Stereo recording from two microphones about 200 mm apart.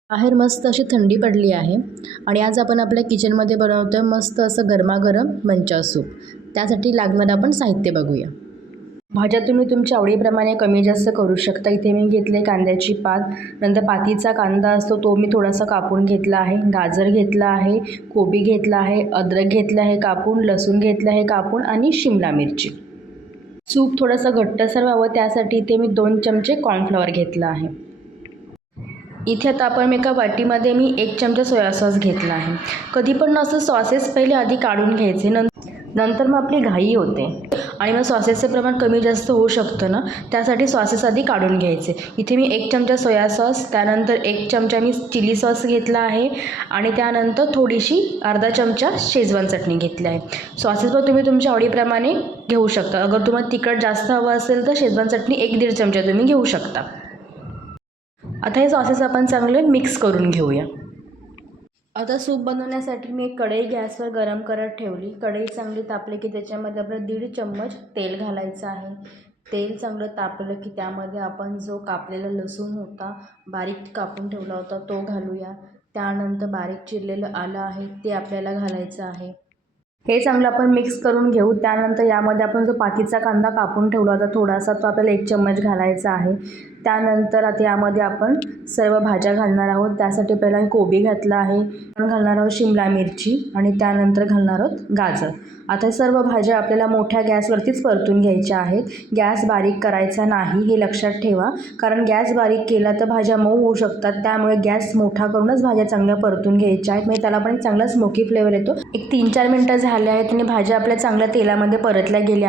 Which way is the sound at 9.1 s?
60° right (ahead or behind).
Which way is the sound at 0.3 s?
30° right (ahead or behind).